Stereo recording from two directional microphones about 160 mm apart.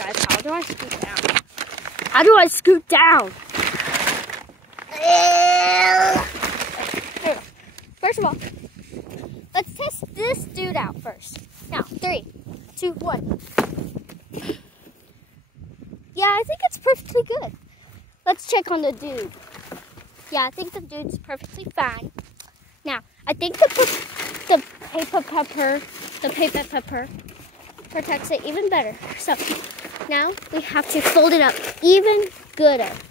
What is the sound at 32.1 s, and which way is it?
A child's voice, 35° left (ahead or behind).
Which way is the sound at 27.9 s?
60° left (ahead or behind).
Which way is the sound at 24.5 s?
25° left (ahead or behind).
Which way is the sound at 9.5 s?
30° left (ahead or behind).